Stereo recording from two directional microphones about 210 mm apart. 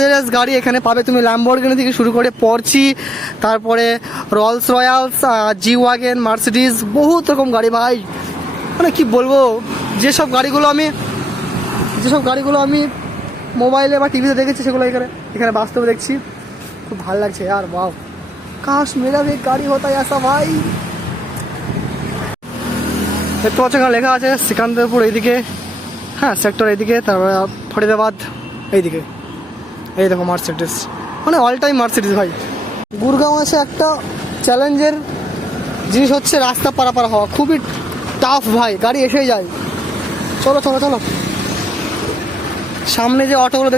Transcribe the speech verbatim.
গাড়ি এখানে পাবে তুমি ল্যাম্বরগিনি থেকে শুরু করে পর্চি, তারপরে রোলস রয়্যালস, জি ওয়াগন, মার্সিডিজ, বহুত রকম গাড়ি ভাই। মানে কি বলবো, যেসব গাড়িগুলো আমি যেসব গাড়িগুলো আমি মোবাইলে বা টিভিতে দেখেছি সেগুলো এখানে এখানে বাস্তবে দেখছি, খুব ভালো লাগছে यार। वाह, काश मेरा भी गाड़ी होता है ऐसा भाई। দেখতে পাচ্ছ এখানে লেখা আছে সিকান্দারপুর এইদিকে, হ্যাঁ সেক্টর এইদিকে, তারপরে ফরিদাবাদ এইদিকে। এই দেখো মার্সিডিজ, মানে অল টাইম মার্সিডিজ ভাই। গুরগাঁও আছে একটা চ্যালেঞ্জের জিনিস হচ্ছে রাস্তা পারাপার হওয়া, খুবই টাফ ভাই, গাড়ি এসে যায়। চলো চলো চলো, সামনে যে অটোগুলো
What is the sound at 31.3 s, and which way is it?
Speech, centre (ahead or behind).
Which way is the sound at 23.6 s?
5° right (ahead or behind).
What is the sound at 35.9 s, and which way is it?
Speech, centre (ahead or behind).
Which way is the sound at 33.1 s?
15° left (ahead or behind).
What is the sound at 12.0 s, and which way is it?
A woman's voice, 20° right (ahead or behind).